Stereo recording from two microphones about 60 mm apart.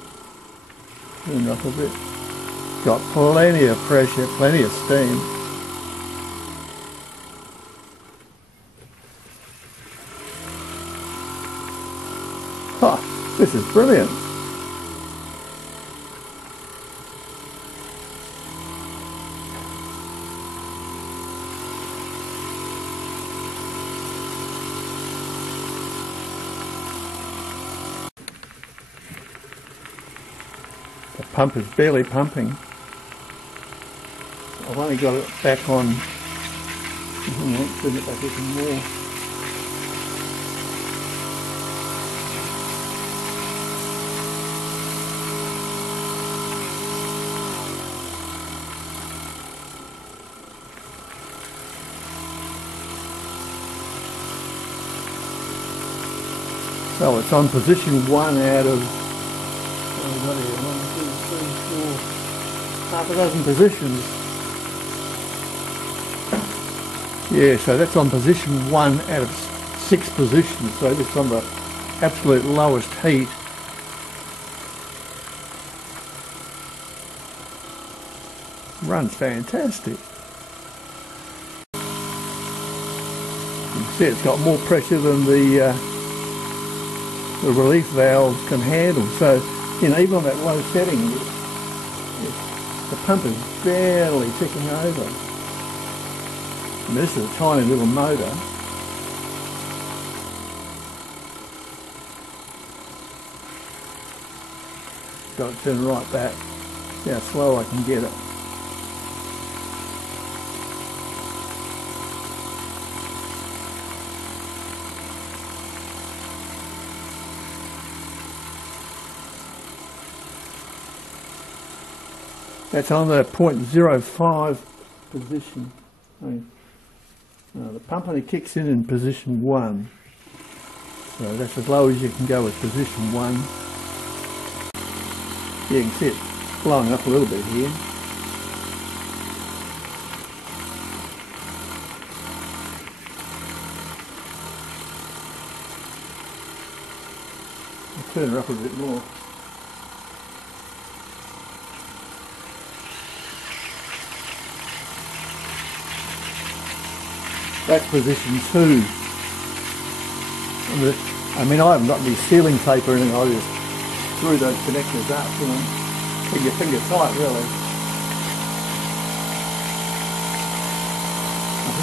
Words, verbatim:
Enough of it. Got plenty of pressure, plenty of steam. Ha! Oh, this is brilliant. The pump is barely pumping. I've only got it back on. Let's bring it back even more. Well, it's on position one out of oh, what here, one, two, three, four, half a dozen positions. Yeah, so that's on position one out of six positions. So this is on the absolute lowest heat. Runs fantastic. You can see it's got more pressure than the uh, the relief valves can handle. So, you know, even on that low setting, it, it, the pump is barely ticking over. And this is a tiny little motor. Got to turn right back. See how slow I can get it. That's on the point zero five position. I mean, no, the pump only kicks in in position one. So that's as low as you can go with position one. You can see it's blowing up a little bit here. I'll turn her up a bit more. That's position two. I mean, I haven't got any sealing tape or anything. I just threw those connectors up, you know, keep your finger tight, really.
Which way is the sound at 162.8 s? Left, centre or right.
Left.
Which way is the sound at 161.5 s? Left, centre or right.
Left.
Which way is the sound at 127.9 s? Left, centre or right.
Left.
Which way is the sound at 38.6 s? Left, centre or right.
Centre.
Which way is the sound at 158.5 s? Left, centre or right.
Left.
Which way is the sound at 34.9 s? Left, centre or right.
Left.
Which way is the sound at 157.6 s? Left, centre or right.
Centre.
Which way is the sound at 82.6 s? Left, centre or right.
Centre.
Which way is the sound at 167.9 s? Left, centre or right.
Centre.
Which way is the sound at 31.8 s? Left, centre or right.
Left.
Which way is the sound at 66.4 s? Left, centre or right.
Centre.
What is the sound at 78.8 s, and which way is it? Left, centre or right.
Speech, centre.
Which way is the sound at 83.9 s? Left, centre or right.
Centre.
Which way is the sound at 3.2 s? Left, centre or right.
Left.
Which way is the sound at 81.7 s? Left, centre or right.
Centre.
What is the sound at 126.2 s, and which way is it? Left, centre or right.
Speech, left.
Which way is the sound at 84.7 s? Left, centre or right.
Left.